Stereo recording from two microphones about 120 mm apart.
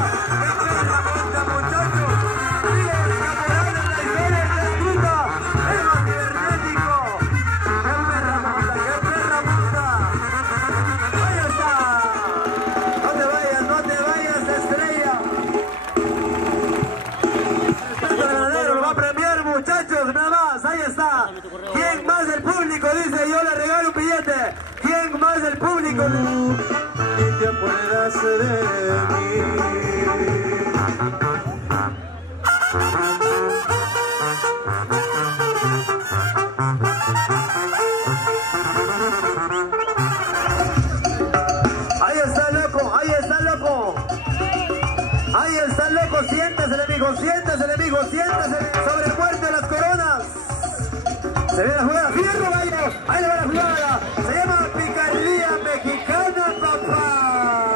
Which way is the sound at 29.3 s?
25° right (ahead or behind).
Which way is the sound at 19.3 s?
25° right (ahead or behind).